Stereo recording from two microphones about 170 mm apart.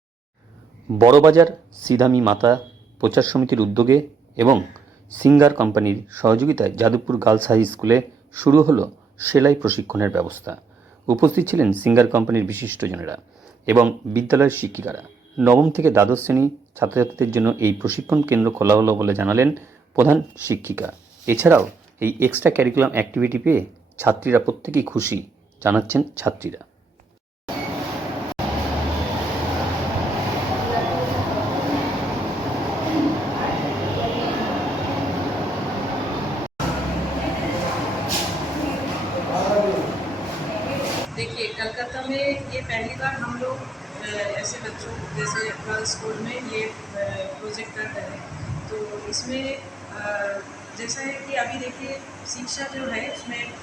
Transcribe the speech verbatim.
বড়বাজার সিধামি মাতা প্রচার সমিতির উদ্যোগে এবং সিঙ্গার কোম্পানির সহযোগিতায় যাদবপুর গার্লস হাই স্কুলে শুরু হলো সেলাই প্রশিক্ষণের ব্যবস্থা। উপস্থিত ছিলেন সিঙ্গার কোম্পানির বিশিষ্টজনেরা এবং বিদ্যালয়ের শিক্ষিকারা। নবম থেকে দ্বাদশ শ্রেণী ছাত্রছাত্রীদের জন্য এই প্রশিক্ষণ কেন্দ্র খোলা হলো বলে জানালেন প্রধান শিক্ষিকা। এছাড়াও এই এক্সট্রা ক্যারিকুলাম অ্যাক্টিভিটি পেয়ে ছাত্রীরা প্রত্যেকেই খুশি জানাচ্ছেন ছাত্রীরা। देखिए, कलकत्ता में ये पहली बार हम लोग ऐसे बच्चों जैसे गर्ल्स स्कूल में ये प्रोजेक्ट कर रहे हैं। तो इसमें जैसा है कि अभी देखिए शिक्षा जो है उसमें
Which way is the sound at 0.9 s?
20° right (ahead or behind).